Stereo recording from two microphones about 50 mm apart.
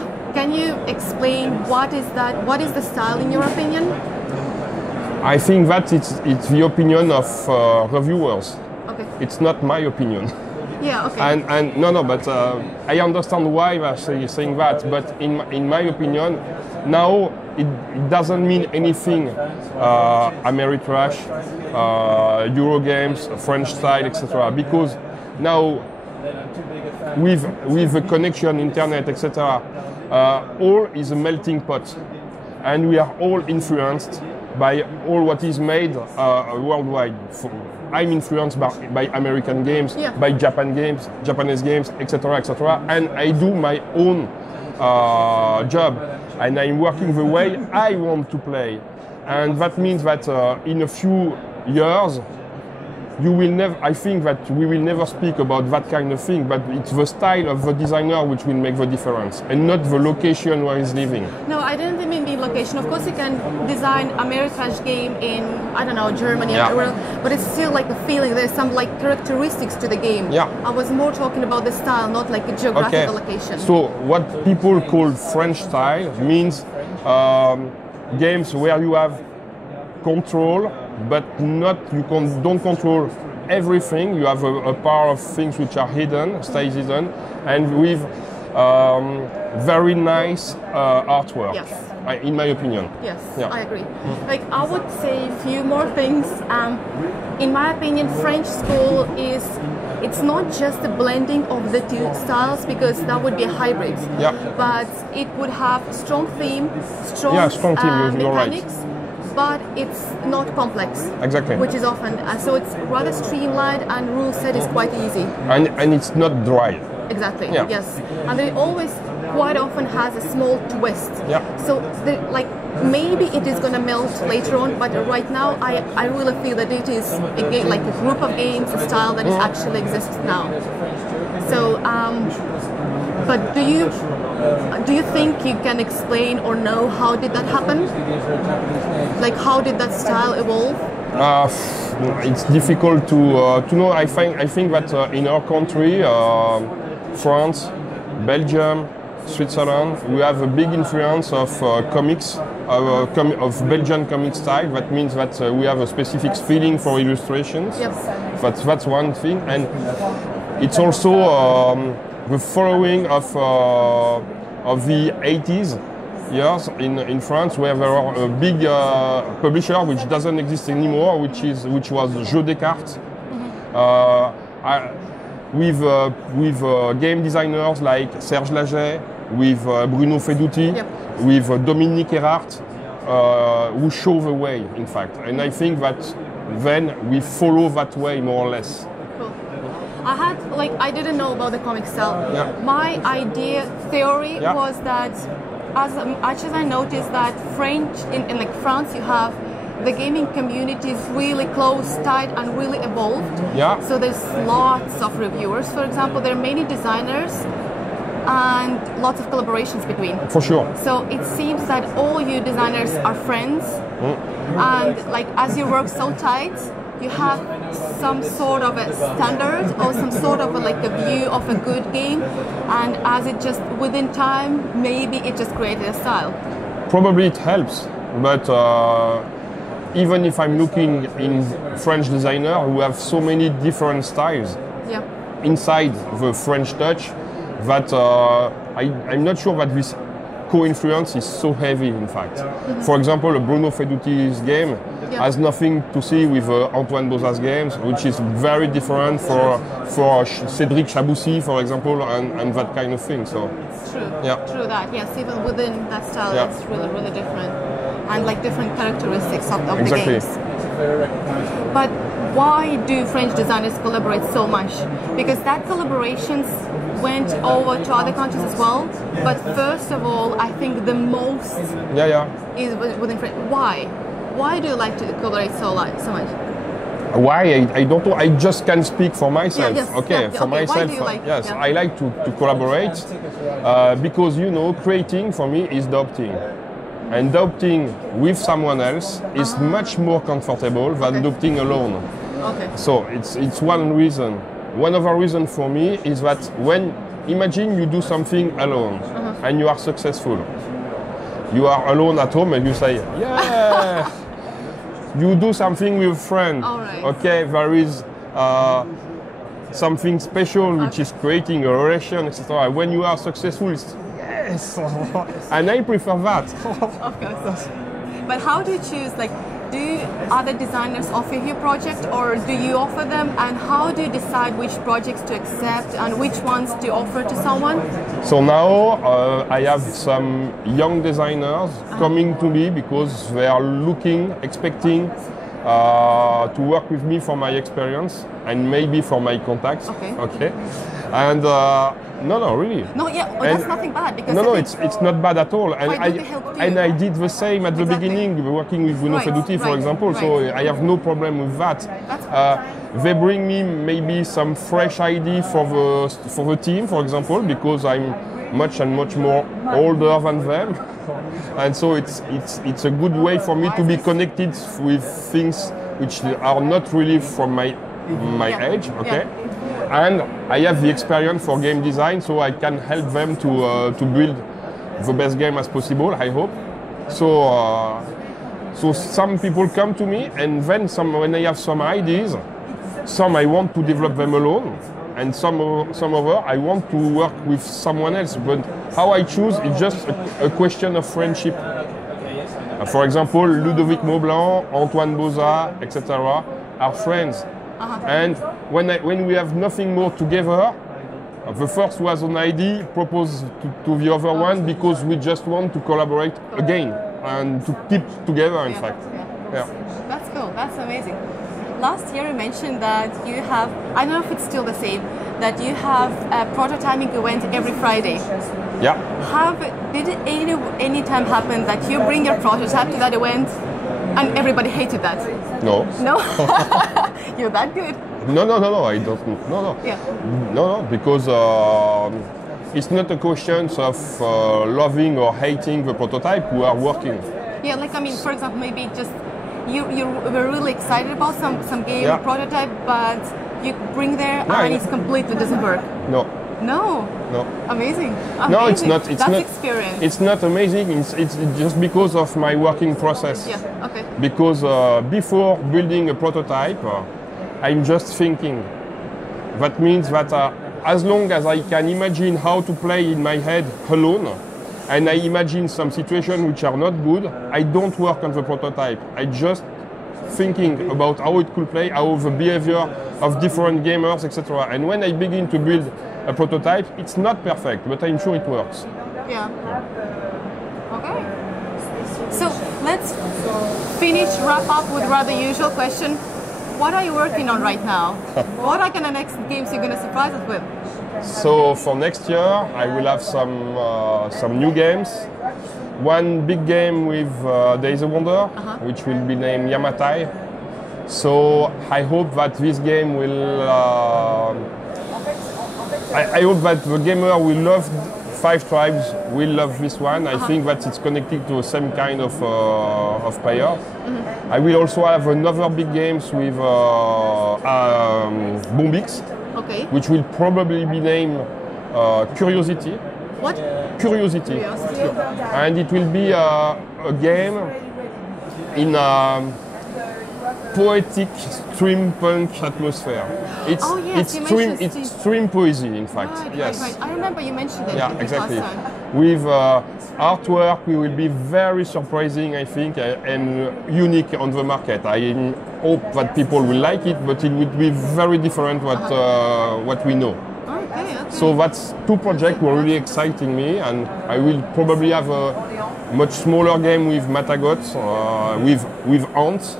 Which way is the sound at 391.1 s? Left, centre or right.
Centre.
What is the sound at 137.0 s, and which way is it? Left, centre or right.
Speech, centre.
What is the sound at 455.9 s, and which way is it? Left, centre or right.
Speech, centre.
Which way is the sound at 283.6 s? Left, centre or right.
Centre.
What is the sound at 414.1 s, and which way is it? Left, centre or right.
A woman's voice, right.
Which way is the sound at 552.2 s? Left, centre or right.
Centre.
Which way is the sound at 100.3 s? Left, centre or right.
Centre.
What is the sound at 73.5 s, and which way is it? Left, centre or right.
Speech, centre.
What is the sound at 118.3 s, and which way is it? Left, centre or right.
A woman's voice, right.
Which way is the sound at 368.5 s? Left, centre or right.
Right.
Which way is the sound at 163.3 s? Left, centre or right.
Centre.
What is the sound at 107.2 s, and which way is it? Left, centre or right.
Speech, centre.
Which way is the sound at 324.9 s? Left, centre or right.
Centre.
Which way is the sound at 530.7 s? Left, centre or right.
Centre.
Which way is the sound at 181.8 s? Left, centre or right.
Centre.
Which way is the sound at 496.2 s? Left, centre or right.
Centre.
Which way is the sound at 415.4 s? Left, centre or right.
Centre.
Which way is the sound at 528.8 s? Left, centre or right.
Centre.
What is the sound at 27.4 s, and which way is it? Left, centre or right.
Speech, left.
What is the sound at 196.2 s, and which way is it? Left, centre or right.
Speech, centre.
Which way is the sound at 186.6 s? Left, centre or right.
Centre.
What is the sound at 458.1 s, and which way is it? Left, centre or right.
Speech, centre.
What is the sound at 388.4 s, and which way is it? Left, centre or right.
A man's voice, centre.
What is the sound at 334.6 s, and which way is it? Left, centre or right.
Speech, centre.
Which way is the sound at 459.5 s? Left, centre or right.
Centre.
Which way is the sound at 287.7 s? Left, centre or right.
Centre.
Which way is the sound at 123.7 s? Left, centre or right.
Centre.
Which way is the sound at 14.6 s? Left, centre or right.
Centre.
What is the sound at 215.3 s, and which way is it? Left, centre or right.
Speech, centre.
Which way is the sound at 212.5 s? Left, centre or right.
Right.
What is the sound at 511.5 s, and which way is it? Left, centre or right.
Speech, centre.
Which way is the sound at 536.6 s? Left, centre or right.
Centre.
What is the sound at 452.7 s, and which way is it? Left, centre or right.
Speech, centre.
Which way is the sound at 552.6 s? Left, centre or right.
Centre.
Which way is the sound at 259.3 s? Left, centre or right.
Centre.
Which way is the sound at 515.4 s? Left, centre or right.
Centre.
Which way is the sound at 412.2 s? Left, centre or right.
Centre.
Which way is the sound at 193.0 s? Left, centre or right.
Centre.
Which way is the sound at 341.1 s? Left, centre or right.
Centre.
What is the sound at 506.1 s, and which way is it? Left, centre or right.
Speech, centre.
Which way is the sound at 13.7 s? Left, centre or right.
Centre.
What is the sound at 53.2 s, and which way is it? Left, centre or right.
Speech, centre.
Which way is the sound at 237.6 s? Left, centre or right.
Centre.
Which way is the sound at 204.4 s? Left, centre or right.
Centre.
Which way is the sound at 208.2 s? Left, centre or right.
Centre.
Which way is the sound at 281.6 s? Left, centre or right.
Centre.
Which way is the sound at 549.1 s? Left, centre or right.
Centre.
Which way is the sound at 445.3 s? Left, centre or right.
Right.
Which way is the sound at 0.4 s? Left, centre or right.
Centre.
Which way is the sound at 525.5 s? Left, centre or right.
Centre.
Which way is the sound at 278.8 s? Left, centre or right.
Centre.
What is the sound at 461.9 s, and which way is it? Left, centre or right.
Speech, centre.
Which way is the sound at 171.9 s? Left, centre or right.
Centre.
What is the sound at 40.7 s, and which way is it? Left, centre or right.
Speech, centre.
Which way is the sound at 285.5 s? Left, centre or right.
Centre.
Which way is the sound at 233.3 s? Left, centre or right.
Centre.